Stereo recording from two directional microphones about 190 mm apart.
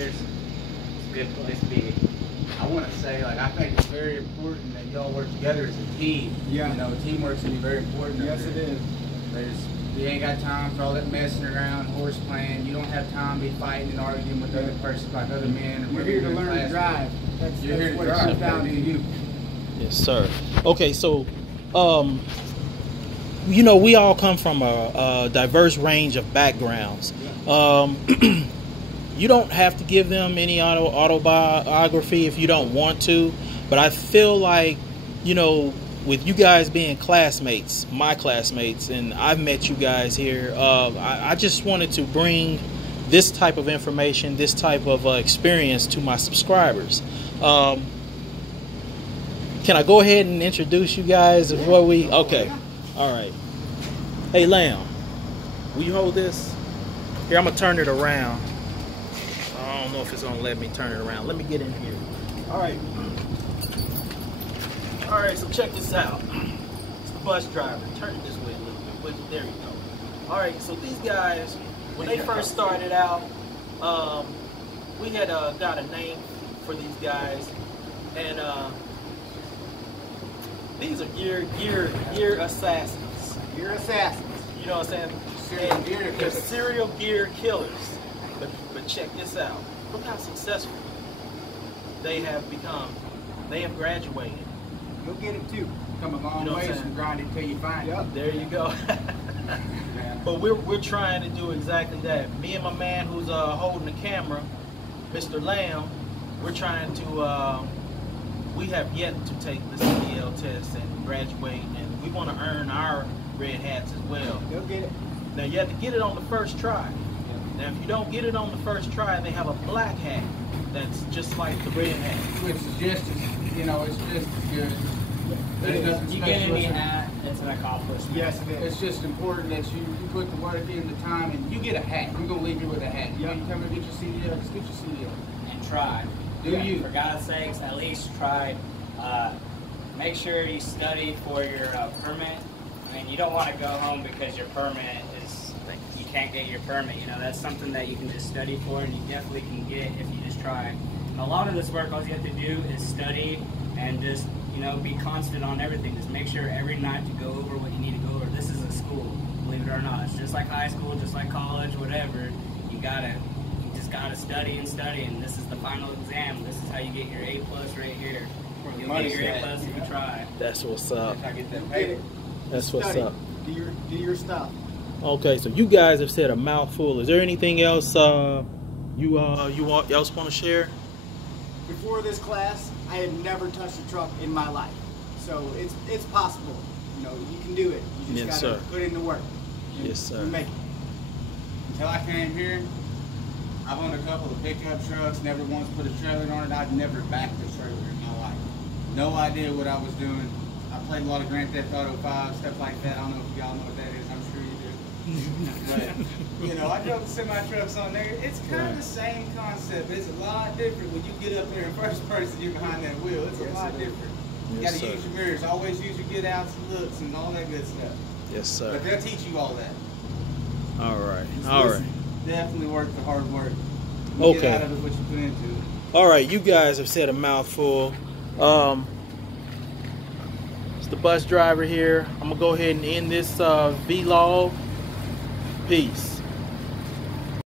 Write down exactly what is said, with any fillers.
This big. I want to say, like, I think it's very important that y'all work together as a team. Yeah. You know, teamwork's going to be very important. Yes, it is. There's, you ain't got time for all that messing around, horse playing. You don't have time to be fighting and arguing with other persons like other men. Or You're here to learn to drive. That's, You're that's here to what drive. It's down to you. Yes, sir. Okay, so, um, you know, we all come from a, a diverse range of backgrounds. Um, you don't have to give them any auto, autobiography if you don't want to, but I feel like, you know, with you guys being classmates, my classmates, and I've met you guys here, uh, I, I just wanted to bring this type of information, this type of uh, experience to my subscribers. Um, can I go ahead and introduce you guys of what we... Okay. All right. Hey, Lamb, will you hold this? Here, I'm going to turn it around. I don't know if it's going to let me turn it around. Let me get in here. All right. All right, so check this out. It's the bus driver. Turn it this way a little bit. There you go. All right, so these guys, when they first started out, um, we had uh, got a name for these guys, and uh, these are gear, gear, gear assassins. Gear assassins. You know what I'm saying? Serial gear They're serial gear killers. But, but check this out. Look how successful they have become. They have graduated. You'll get it too. Come a long you know ways from grinding until you find it. Yep, there you go. But we're we're trying to do exactly that. Me and my man who's uh, holding the camera, Mister Lamb, we're trying to. Uh, we have yet to take the C D L test and graduate, and we want to earn our red hats as well. You'll get it. Now you have to get it on the first try. Now if you don't get it on the first try, they have a black hat that's just like the red hat. Which is just as, you know, it's just as good. It it doesn't you get any hat, it's an accomplishment. Yes, it is. It's just important that you, you put the work in, the time, and you get a hat. I'm going to leave you with a hat. You, yep. know, you come and get your C D L, just get your C D L. And try. Do yeah, you? For God's sakes, at least try. Uh, make sure you study for your uh, permit. I mean, you don't want to go home because your permit is, you can't get your permit. You know, that's something that you can just study for, and you definitely can get if you just try. And a lot of this work, all you have to do is study and just, you know, be constant on everything. Just make sure every night to go over what you need to go over. This is a school, believe it or not. It's just like high school, just like college, whatever. You gotta, you just gotta study and study, and this is the final exam. This is how you get your A plus right here. You'll get your A plus if you try. That's what's up. I get that paid. That's what's study. up. Do your, do your stuff. Okay, so you guys have said a mouthful. Is there anything else uh, you uh, you want else want to share? Before this class, I had never touched a truck in my life, so it's it's possible. You know, you can do it. You just yes, gotta sir. put in the work. You, yes, sir. You make it. Until I came here, I've owned a couple of pickup trucks. Never once put a trailer on it. I'd never backed a trailer in my life. No idea what I was doing. I played a lot of Grand Theft Auto five, stuff like that. I don't know if y'all know what that is. I'm sure you do. But, you know, I drove the semi-trucks on there. It's kind right. of the same concept. It's a lot different when you get up there in first person, you're behind that wheel. It's yes, a lot sir. different. You yes, got to use your mirrors. Always use your get outs and looks and all that good stuff. Yes, sir. But they'll teach you all that. All right. It's all right. Definitely worth the hard work. You okay. Get out of it what you put into it. All right. You guys have said a mouthful. Um, it's the bus driver here. I'm going to go ahead and end this uh, vlog. Peace.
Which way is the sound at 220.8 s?
50° left (ahead or behind).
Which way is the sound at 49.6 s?
45° left (ahead or behind).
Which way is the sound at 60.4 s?
10° left (ahead or behind).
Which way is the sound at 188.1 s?
45° left (ahead or behind).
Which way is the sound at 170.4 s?
25° left (ahead or behind).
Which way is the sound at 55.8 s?
20° left (ahead or behind).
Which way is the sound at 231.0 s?
Centre (ahead or behind).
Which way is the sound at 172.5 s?
25° left (ahead or behind).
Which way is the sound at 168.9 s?
10° left (ahead or behind).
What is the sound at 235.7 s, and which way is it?
Speech, centre (ahead or behind).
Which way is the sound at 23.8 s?
50° left (ahead or behind).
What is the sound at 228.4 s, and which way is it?
Speech, 15° left (ahead or behind).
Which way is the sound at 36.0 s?
45° left (ahead or behind).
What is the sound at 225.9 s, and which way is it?
Speech, 45° left (ahead or behind).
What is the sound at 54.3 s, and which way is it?
Speech, 30° left (ahead or behind).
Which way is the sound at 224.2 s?
40° left (ahead or behind).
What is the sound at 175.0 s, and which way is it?
Speech, 25° left (ahead or behind).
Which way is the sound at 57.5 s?
5° left (ahead or behind).